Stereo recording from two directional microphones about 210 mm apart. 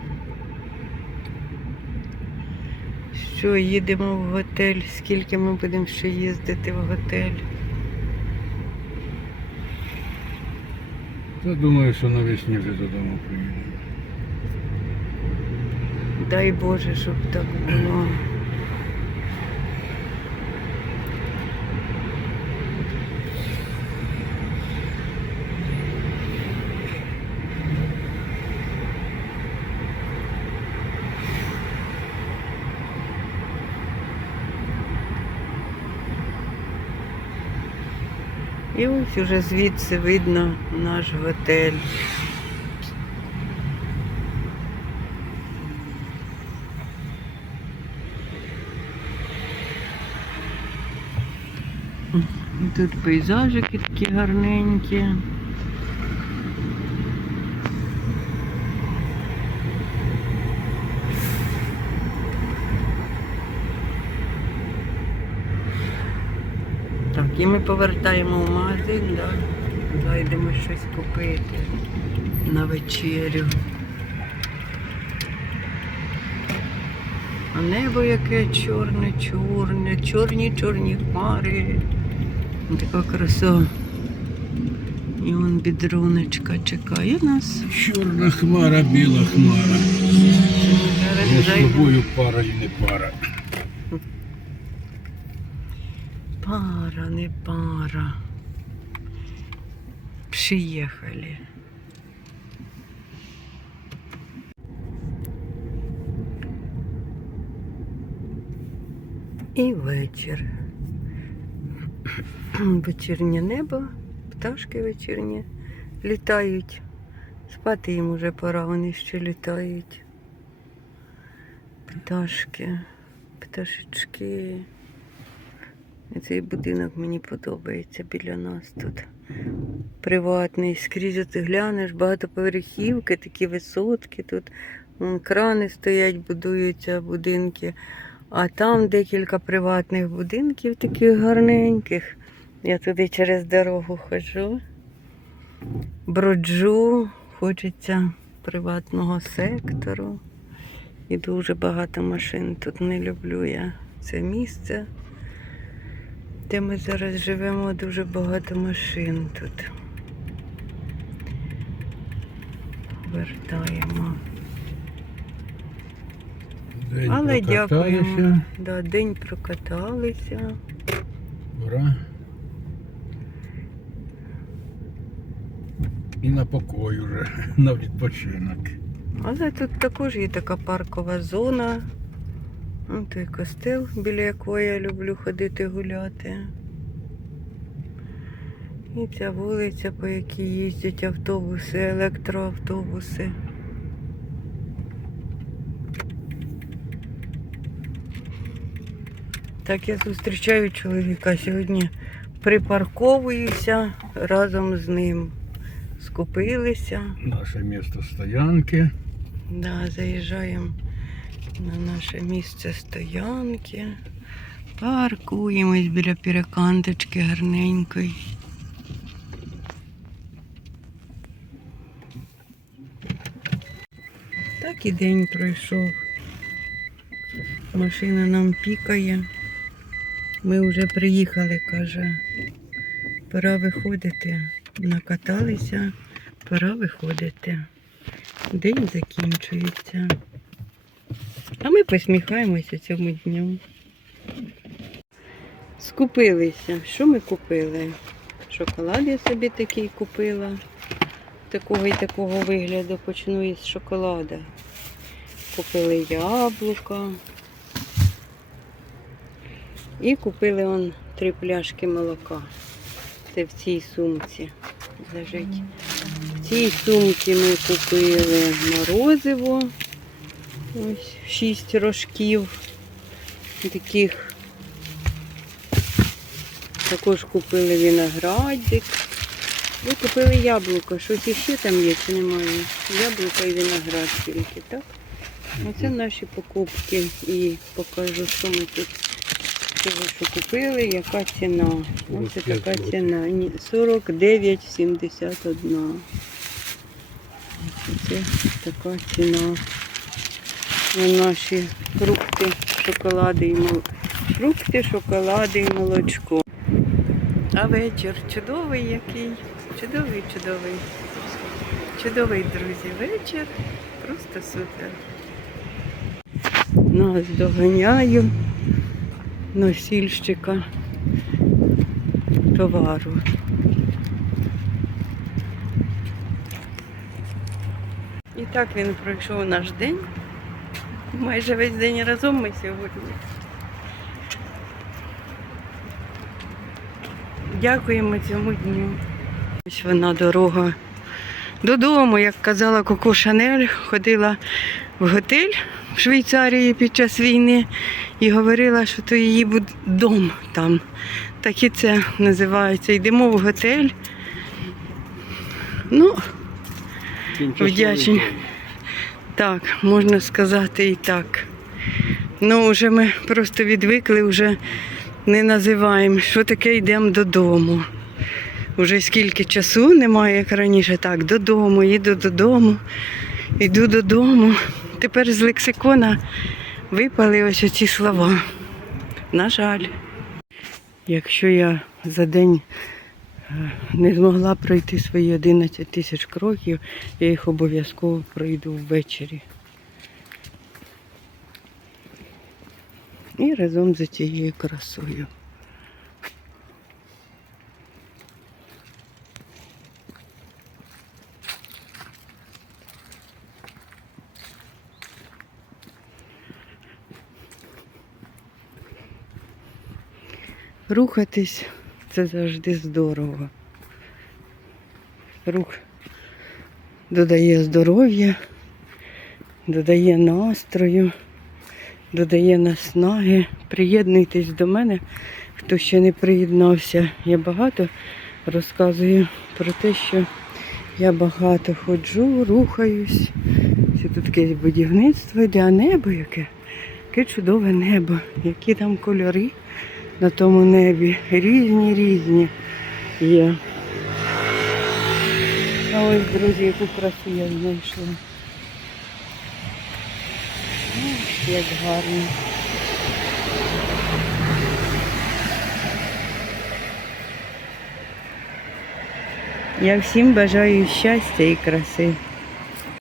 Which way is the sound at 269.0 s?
Centre (ahead or behind).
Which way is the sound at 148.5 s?
25° left (ahead or behind).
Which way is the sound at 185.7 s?
Centre (ahead or behind).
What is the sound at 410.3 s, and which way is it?
Speech, 15° left (ahead or behind).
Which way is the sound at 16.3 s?
15° left (ahead or behind).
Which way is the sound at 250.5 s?
45° left (ahead or behind).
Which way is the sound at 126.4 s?
5° left (ahead or behind).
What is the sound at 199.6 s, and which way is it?
Speech, 5° left (ahead or behind).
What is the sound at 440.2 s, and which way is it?
Speech, 20° left (ahead or behind).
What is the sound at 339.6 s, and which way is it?
Speech, centre (ahead or behind).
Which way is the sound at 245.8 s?
5° left (ahead or behind).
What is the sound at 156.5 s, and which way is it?
Speech, 10° left (ahead or behind).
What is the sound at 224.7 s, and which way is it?
Speech, 50° right (ahead or behind).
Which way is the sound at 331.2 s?
10° right (ahead or behind).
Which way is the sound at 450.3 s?
60° left (ahead or behind).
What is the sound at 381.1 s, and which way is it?
Speech, 5° left (ahead or behind).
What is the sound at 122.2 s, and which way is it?
Speech, 10° left (ahead or behind).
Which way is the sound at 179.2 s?
10° left (ahead or behind).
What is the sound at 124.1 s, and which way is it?
Speech, 15° left (ahead or behind).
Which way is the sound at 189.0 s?
10° left (ahead or behind).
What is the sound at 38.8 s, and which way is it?
Speech, 15° left (ahead or behind).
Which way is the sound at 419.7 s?
10° left (ahead or behind).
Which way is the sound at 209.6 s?
5° left (ahead or behind).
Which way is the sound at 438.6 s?
5° left (ahead or behind).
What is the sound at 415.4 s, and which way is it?
Speech, 10° left (ahead or behind).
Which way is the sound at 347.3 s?
Centre (ahead or behind).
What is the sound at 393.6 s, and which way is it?
Speech, 15° left (ahead or behind).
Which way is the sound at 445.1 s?
40° left (ahead or behind).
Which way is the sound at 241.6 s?
Centre (ahead or behind).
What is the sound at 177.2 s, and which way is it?
Speech, 55° left (ahead or behind).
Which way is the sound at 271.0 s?
Centre (ahead or behind).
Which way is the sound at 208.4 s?
45° left (ahead or behind).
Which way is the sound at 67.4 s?
20° left (ahead or behind).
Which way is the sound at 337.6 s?
Centre (ahead or behind).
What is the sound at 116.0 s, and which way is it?
Speech, 10° left (ahead or behind).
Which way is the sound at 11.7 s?
55° left (ahead or behind).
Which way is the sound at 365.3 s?
10° left (ahead or behind).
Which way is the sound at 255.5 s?
Centre (ahead or behind).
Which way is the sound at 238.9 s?
5° right (ahead or behind).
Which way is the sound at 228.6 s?
15° right (ahead or behind).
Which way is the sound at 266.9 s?
25° left (ahead or behind).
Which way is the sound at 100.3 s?
Centre (ahead or behind).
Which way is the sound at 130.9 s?
Centre (ahead or behind).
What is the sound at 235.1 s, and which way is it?
Speech, 55° right (ahead or behind).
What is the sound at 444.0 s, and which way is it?
Vehicle, 20° right (ahead or behind).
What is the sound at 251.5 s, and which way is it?
Speech, 5° left (ahead or behind).